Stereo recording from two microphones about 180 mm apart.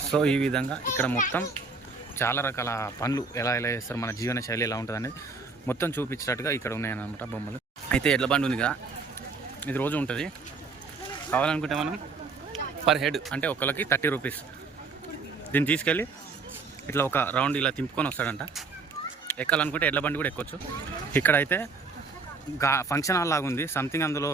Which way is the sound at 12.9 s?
Centre (ahead or behind).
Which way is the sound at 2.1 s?
15° left (ahead or behind).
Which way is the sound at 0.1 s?
5° left (ahead or behind).